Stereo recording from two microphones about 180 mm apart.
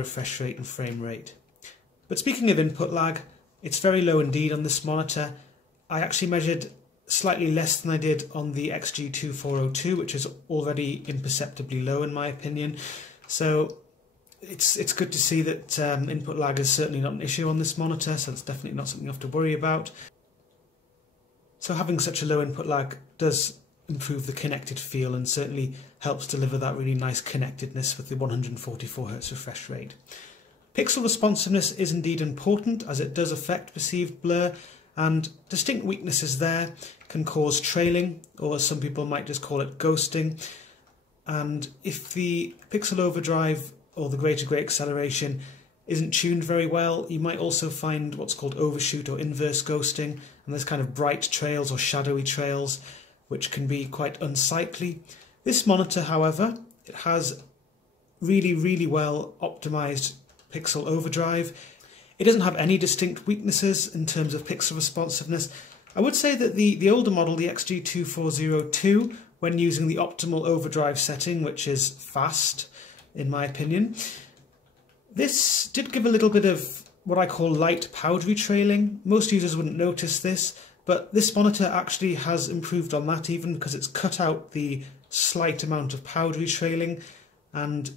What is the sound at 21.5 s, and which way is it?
Speech, 40° left (ahead or behind).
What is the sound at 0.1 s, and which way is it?
Speech, 40° left (ahead or behind).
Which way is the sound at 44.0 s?
40° left (ahead or behind).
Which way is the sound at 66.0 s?
45° left (ahead or behind).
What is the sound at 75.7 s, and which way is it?
Speech, 45° left (ahead or behind).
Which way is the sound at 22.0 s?
35° left (ahead or behind).